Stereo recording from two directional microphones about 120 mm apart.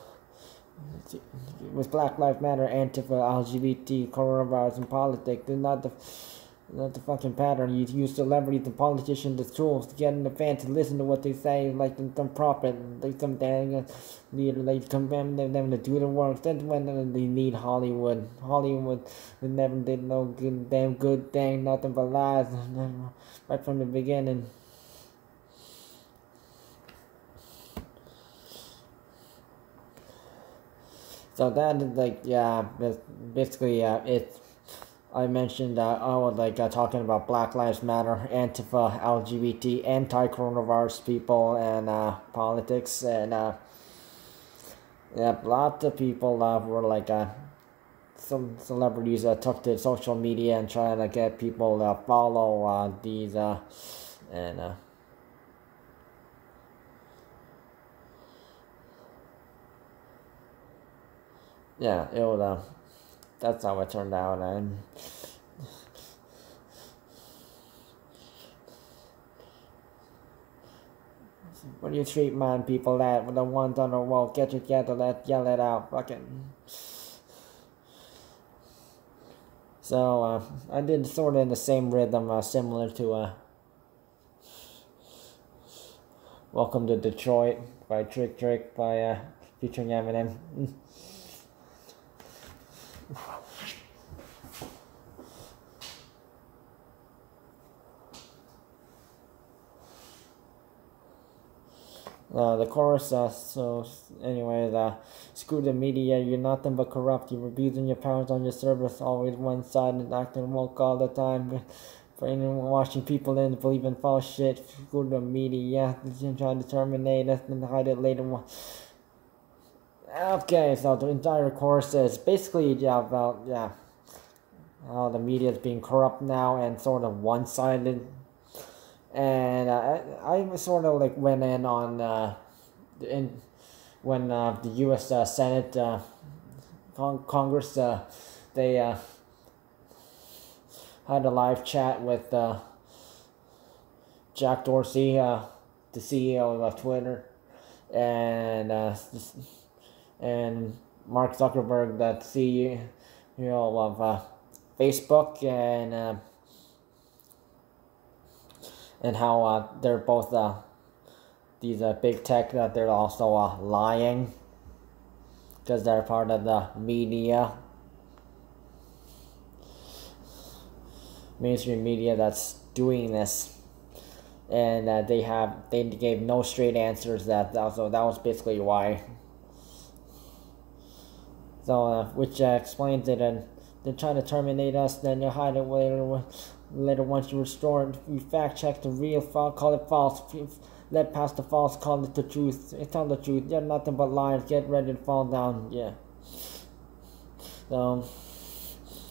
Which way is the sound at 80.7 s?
5° right (ahead or behind).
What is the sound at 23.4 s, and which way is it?
Speech, 10° right (ahead or behind).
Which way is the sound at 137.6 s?
5° right (ahead or behind).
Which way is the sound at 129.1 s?
20° right (ahead or behind).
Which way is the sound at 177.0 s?
10° right (ahead or behind).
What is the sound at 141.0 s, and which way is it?
Speech, 20° right (ahead or behind).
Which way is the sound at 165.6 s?
10° right (ahead or behind).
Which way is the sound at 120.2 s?
10° right (ahead or behind).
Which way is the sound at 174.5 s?
15° right (ahead or behind).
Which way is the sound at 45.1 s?
15° right (ahead or behind).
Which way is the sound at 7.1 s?
15° right (ahead or behind).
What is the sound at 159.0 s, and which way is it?
Speech, 30° right (ahead or behind).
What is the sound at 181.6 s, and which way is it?
Speech, 10° right (ahead or behind).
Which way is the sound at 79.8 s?
20° right (ahead or behind).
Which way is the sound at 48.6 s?
15° right (ahead or behind).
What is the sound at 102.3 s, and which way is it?
Speech, 15° right (ahead or behind).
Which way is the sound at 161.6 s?
20° right (ahead or behind).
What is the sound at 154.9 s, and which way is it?
Speech, 15° right (ahead or behind).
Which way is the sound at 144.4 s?
15° right (ahead or behind).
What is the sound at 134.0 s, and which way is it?
Speech, 10° right (ahead or behind).